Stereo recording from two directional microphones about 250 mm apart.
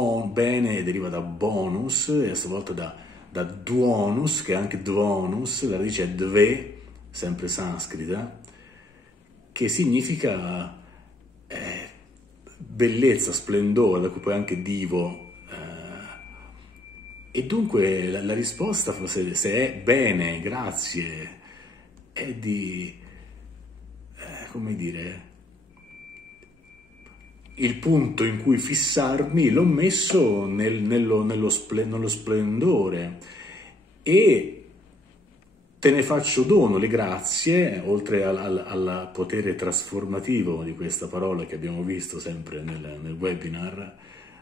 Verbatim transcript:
Bene deriva da bonus e a sua volta da, da duonus, che è anche dvonus, la radice è dve, sempre sanscrita, che significa eh, bellezza, splendore, da cui poi anche divo. E dunque la, la risposta, se, se è bene, grazie, è di, eh, come dire, il punto in cui fissarmi l'ho messo nel, nello, nello, splen, nello splendore e te ne faccio dono le grazie, oltre al, al, al potere trasformativo di questa parola che abbiamo visto sempre nel, nel webinar,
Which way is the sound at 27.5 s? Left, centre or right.
Centre.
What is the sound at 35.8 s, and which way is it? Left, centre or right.
Speech, centre.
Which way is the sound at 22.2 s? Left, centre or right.
Centre.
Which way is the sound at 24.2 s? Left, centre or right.
Centre.